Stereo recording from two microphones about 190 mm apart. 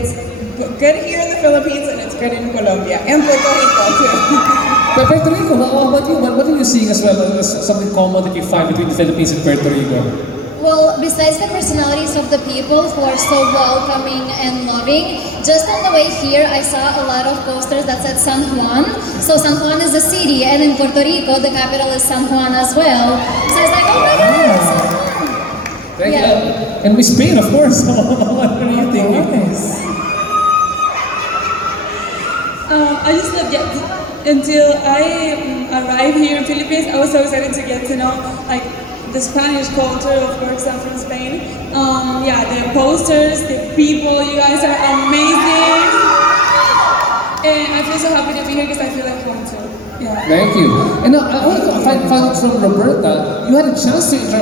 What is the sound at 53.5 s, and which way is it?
Speech, 55° left (ahead or behind).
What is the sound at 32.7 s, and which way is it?
A woman's voice, 50° left (ahead or behind).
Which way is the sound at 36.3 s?
50° left (ahead or behind).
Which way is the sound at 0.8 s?
50° left (ahead or behind).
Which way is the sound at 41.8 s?
50° left (ahead or behind).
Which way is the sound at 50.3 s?
50° left (ahead or behind).